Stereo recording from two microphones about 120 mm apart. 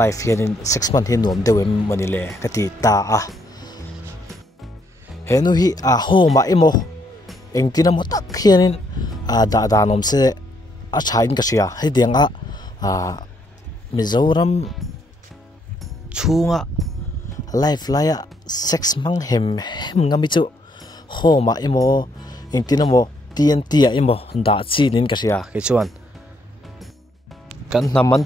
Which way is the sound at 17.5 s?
35° left (ahead or behind).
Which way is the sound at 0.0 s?
25° left (ahead or behind).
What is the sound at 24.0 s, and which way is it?
Speech, 55° left (ahead or behind).